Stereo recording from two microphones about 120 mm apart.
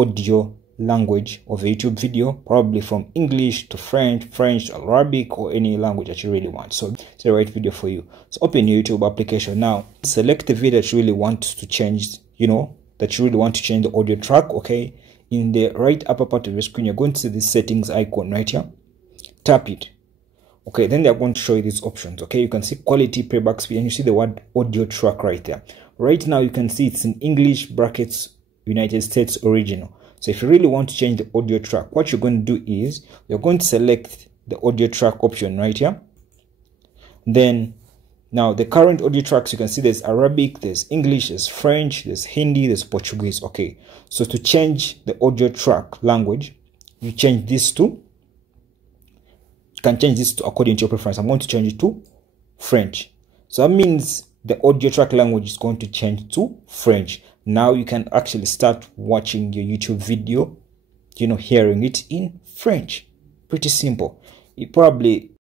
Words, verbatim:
audio language of a YouTube video, probably from English to French, French to Arabic, or any language that you really want. So it's the right video for you. So open your YouTube application now. Select the video that you really want to change, you know, that you really want to change the audio track. Okay, in the right upper part of your screen, you're going to see the settings icon right here. Tap it. Okay, then they're going to show you these options. Okay, you can see quality, playback speed, and you see the word audio track right there. Right now, you can see it's in English brackets United States original. So if you really want to change the audio track, what you're going to do is you're going to select the audio track option right here. Then now the current audio tracks, you can see there's Arabic, there's English, there's French, there's Hindi, there's Portuguese. Okay, so to change the audio track language, you change this to, you can change this to according to your preference. I'm going to change it to French. So that means the audio track language is going to change to French. Now you can actually start watching your YouTube video, you know, hearing it in French. Pretty simple. It probably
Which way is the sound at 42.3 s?
40° right (ahead or behind).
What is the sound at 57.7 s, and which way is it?
Speech, 15° left (ahead or behind).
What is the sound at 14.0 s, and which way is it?
Speech, 40° right (ahead or behind).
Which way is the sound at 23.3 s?
45° right (ahead or behind).